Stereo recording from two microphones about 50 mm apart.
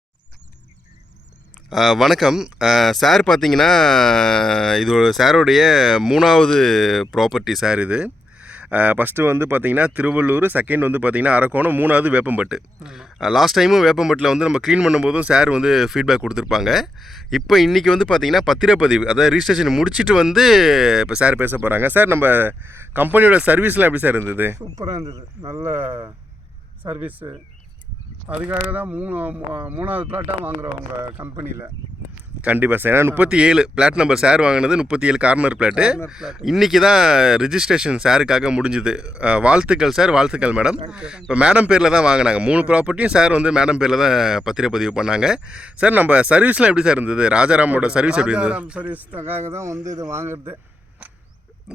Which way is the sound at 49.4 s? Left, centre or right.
Right.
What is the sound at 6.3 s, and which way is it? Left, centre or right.
Speech, centre.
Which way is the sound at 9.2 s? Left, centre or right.
Right.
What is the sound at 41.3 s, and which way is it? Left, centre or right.
A man's voice, right.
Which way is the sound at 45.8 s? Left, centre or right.
Right.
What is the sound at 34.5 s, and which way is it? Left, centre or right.
A man's voice, centre.